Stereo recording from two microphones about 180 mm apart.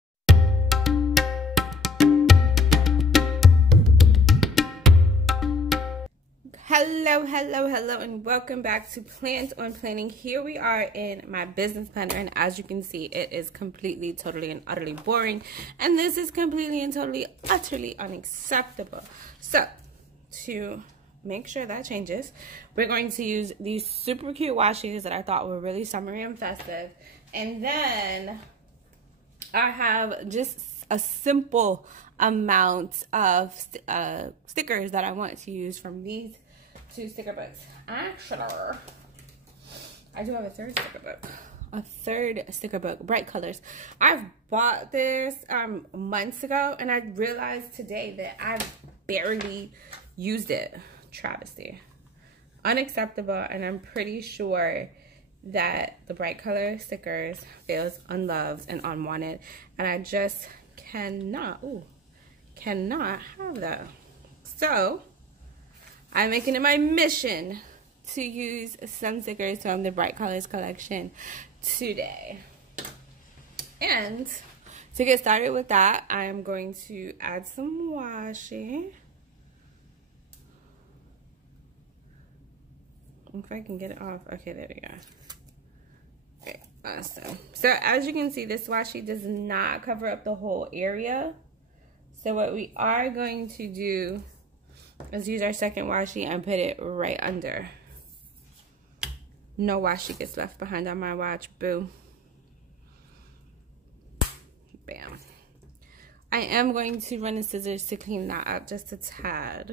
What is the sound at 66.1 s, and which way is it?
A woman's voice, 55° right (ahead or behind).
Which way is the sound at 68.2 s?
40° right (ahead or behind).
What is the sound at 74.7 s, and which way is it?
A woman's voice, 40° right (ahead or behind).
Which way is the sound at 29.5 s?
50° right (ahead or behind).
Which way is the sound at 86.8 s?
55° right (ahead or behind).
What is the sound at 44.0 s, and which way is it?
A woman's voice, 45° right (ahead or behind).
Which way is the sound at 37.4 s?
65° right (ahead or behind).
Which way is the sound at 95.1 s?
50° right (ahead or behind).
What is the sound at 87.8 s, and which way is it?
A woman's voice, 55° right (ahead or behind).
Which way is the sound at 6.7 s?
40° right (ahead or behind).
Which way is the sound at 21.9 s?
50° right (ahead or behind).